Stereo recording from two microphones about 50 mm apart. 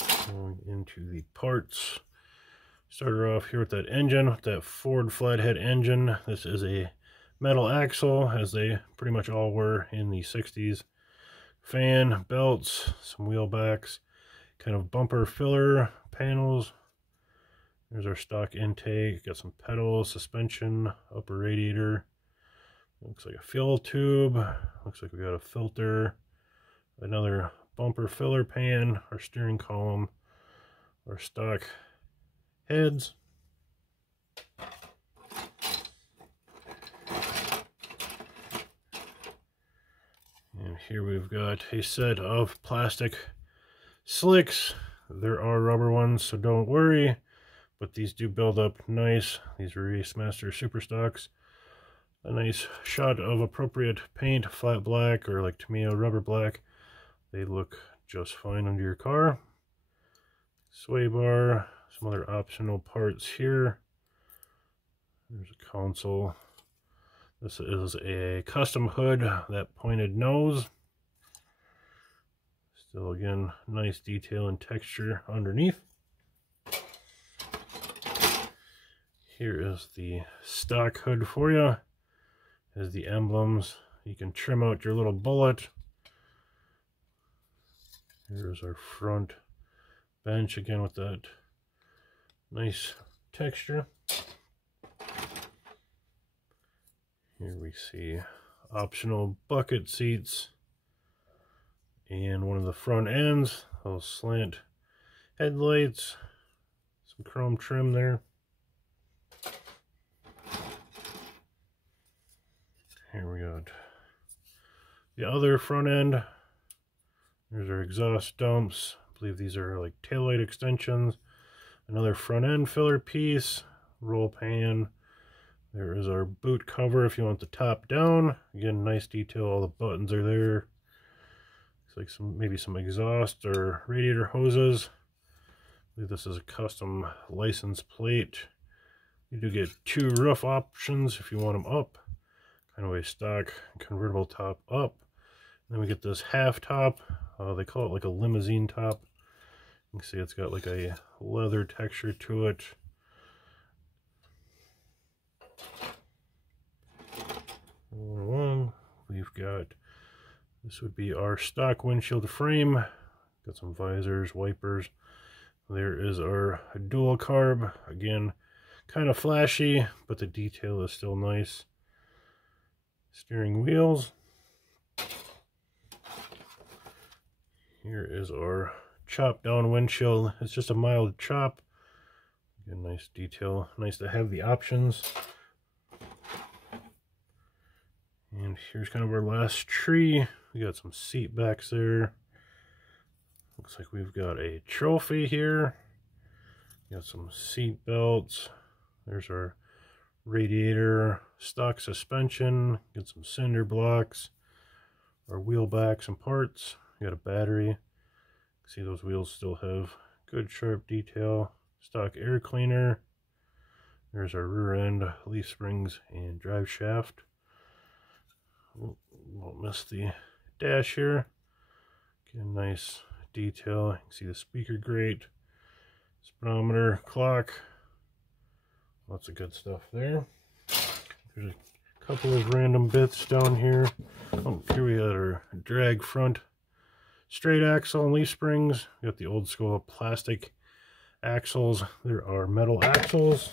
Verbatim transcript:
Going into the parts. Started off here with that engine, with that Ford Flathead engine. This is a metal axle, as they pretty much all were in the sixties. Fan, belts, some wheel backs, kind of bumper filler panels. There's our stock intake. Got some pedals, suspension, upper radiator. Looks like a fuel tube. Looks like we got a filter. Another bumper filler pan, our steering column, our stock heads. And here we've got a set of plastic slicks. There are rubber ones, so don't worry, but these do build up nice. These are Racemaster Super Stocks. A nice shot of appropriate paint, flat black or like Tamiya rubber black. They look just fine under your car. Sway bar, some other optional parts here. There's a console. This is a custom hood, that pointed nose. Still, again, nice detail and texture underneath. Here is the stock hood for you. Has the emblems. You can trim out your little bullet. Here's our front bench, again with that nice texture. Here we see optional bucket seats and one of the front ends, those slant headlights, some chrome trim there. Here we got the other front end. There's our exhaust dumps. I believe these are like taillight extensions. Another front end filler piece, roll pan. There is our boot cover if you want the top down. Again, nice detail, all the buttons are there. Looks like some maybe some exhaust or radiator hoses. I believe this is a custom license plate. You do get two roof options if you want them up. Kind of a stock convertible top up. And then we get this half top. Uh, they call it like a limousine top. You can see it's got like a leather texture to it. Along, we've got, this would be our stock windshield frame. Got some visors, wipers. There is our dual carb. Again, kind of flashy, but the detail is still nice. Steering wheels. Here is our chop down windshield. It's just a mild chop. Again, nice detail. Nice to have the options. And here's kind of our last tree. We got some seat backs there. Looks like we've got a trophy here. We got some seat belts. There's our radiator, stock suspension. Get some cinder blocks. Our wheel backs and parts. We got a battery. See, those wheels still have good sharp detail. Stock air cleaner. There's our rear end, leaf springs, and drive shaft. Won't miss the dash here. Again, nice detail. You can see the speaker grate, speedometer, clock. Lots of good stuff there. There's a couple of random bits down here. Oh, here we got our drag front straight axle and leaf springs. We got the old school plastic axles. There are metal axles.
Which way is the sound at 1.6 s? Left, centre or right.
Centre.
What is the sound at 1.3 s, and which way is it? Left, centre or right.
Speech, centre.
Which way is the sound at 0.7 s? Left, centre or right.
Centre.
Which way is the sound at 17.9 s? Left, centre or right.
Centre.